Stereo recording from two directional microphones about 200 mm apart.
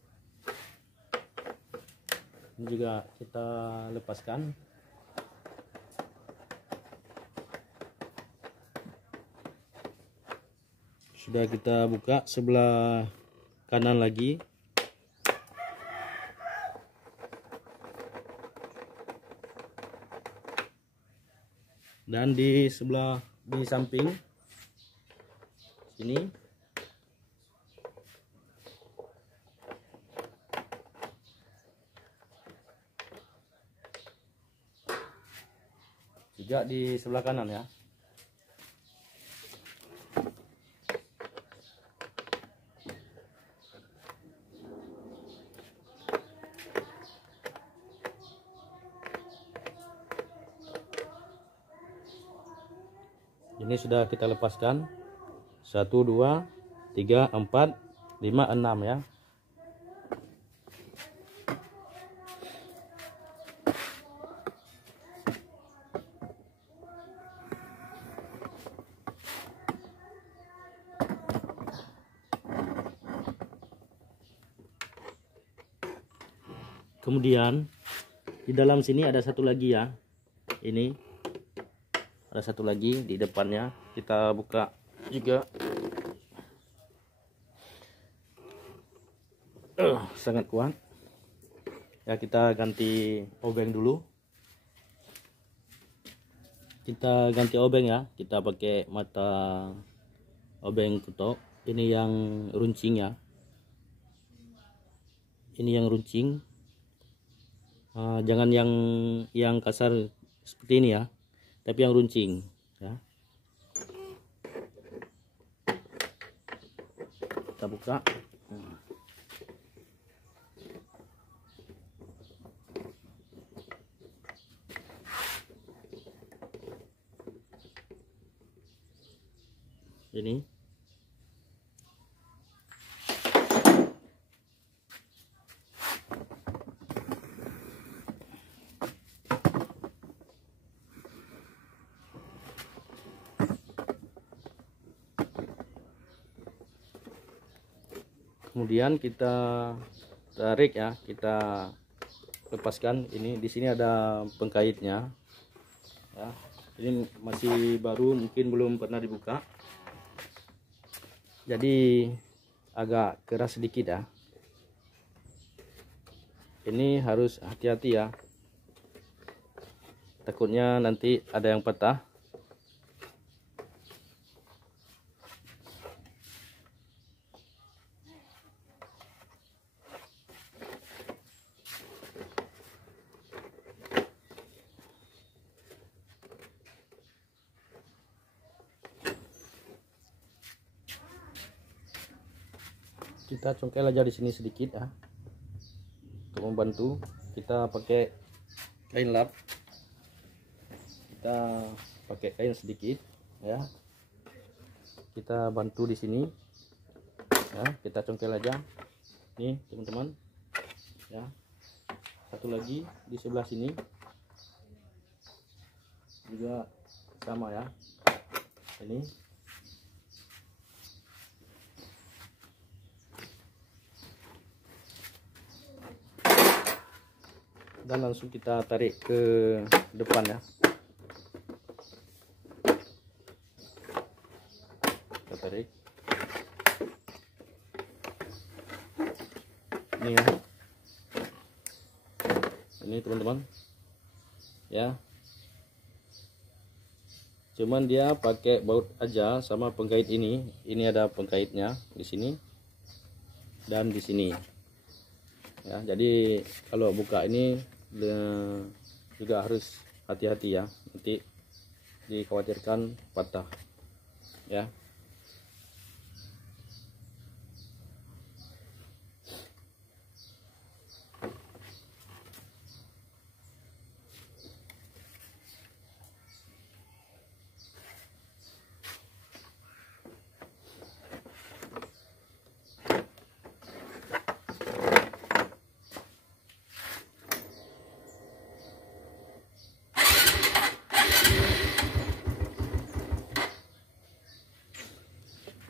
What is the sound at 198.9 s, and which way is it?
Speech, 50° right (ahead or behind).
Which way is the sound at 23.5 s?
20° left (ahead or behind).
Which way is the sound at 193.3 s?
30° right (ahead or behind).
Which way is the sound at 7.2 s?
15° left (ahead or behind).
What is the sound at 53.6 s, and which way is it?
Speech, 30° right (ahead or behind).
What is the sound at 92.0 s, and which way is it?
Speech, 15° left (ahead or behind).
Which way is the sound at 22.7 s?
35° left (ahead or behind).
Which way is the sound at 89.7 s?
Centre (ahead or behind).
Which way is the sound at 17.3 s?
10° right (ahead or behind).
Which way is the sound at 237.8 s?
5° right (ahead or behind).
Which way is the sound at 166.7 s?
Centre (ahead or behind).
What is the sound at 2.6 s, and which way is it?
Speech, 25° left (ahead or behind).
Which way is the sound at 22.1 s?
45° left (ahead or behind).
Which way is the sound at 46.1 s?
5° right (ahead or behind).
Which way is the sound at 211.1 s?
30° right (ahead or behind).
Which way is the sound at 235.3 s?
15° left (ahead or behind).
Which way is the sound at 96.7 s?
25° left (ahead or behind).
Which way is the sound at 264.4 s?
25° left (ahead or behind).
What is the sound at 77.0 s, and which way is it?
Speech, 30° left (ahead or behind).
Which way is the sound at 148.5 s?
5° left (ahead or behind).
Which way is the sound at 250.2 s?
30° left (ahead or behind).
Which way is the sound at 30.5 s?
10° left (ahead or behind).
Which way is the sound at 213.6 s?
Centre (ahead or behind).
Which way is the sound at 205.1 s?
20° right (ahead or behind).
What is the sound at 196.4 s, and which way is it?
Speech, 20° right (ahead or behind).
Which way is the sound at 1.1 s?
15° left (ahead or behind).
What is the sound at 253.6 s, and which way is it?
Speech, 25° left (ahead or behind).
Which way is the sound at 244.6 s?
30° left (ahead or behind).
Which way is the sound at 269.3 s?
25° left (ahead or behind).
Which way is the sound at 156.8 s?
25° left (ahead or behind).